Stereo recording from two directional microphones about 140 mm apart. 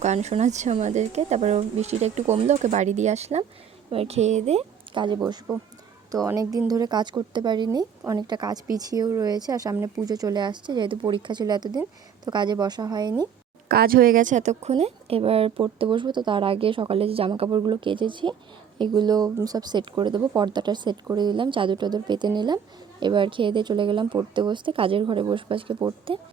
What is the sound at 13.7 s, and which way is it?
A woman's voice, 90° right.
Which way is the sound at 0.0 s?
55° right (ahead or behind).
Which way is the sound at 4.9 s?
35° right (ahead or behind).